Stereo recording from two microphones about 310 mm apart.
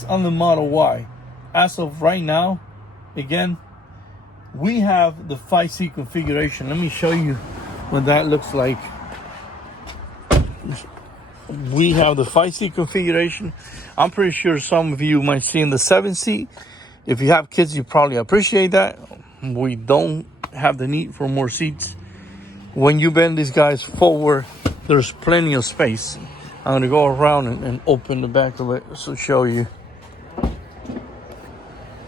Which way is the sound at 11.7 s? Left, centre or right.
Left.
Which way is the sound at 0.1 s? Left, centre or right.
Centre.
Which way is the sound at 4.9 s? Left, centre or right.
Centre.